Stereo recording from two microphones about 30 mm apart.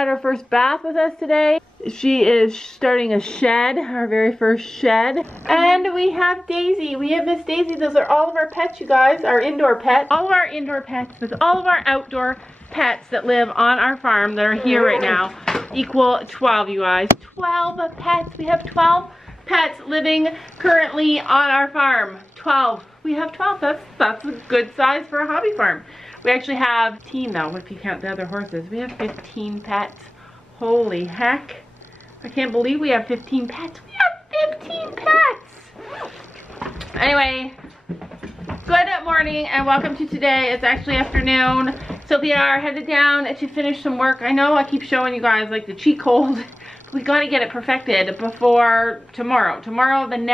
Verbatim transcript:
Had her first bath with us today. She is starting a shed, our very first shed. And we have Daisy. We have Miss Daisy. Those are all of our pets, you guys, our indoor pets. All of our indoor pets with all of our outdoor pets that live on our farm that are here right now equal twelve, you guys. twelve pets. We have twelve pets living currently on our farm. twelve. We have twelve. That's, that's a good size for a hobby farm. We actually have fifteen though, if you count the other horses. We have fifteen pets. Holy heck. I can't believe we have fifteen pets. We have fifteen pets! Anyway, good morning and welcome to today. It's actually afternoon. Sophie and I are headed down to finish some work. I know I keep showing you guys like the cheat code. We gotta get it perfected before tomorrow. Tomorrow, the next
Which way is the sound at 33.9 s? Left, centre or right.
Centre.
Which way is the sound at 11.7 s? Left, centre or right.
Centre.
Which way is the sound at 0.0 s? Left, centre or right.
Left.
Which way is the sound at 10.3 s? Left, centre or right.
Centre.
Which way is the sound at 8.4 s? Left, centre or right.
Left.